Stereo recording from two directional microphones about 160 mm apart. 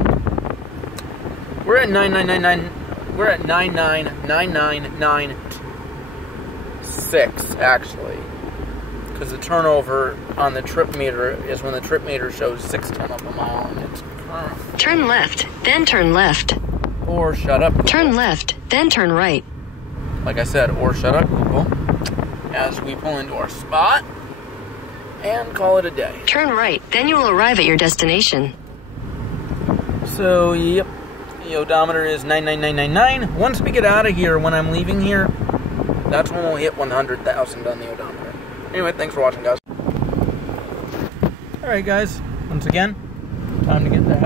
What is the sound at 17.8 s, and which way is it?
Speech, 75° left (ahead or behind).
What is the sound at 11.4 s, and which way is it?
Speech, 10° right (ahead or behind).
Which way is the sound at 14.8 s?
75° left (ahead or behind).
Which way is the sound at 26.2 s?
75° left (ahead or behind).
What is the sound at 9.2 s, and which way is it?
Speech, 5° right (ahead or behind).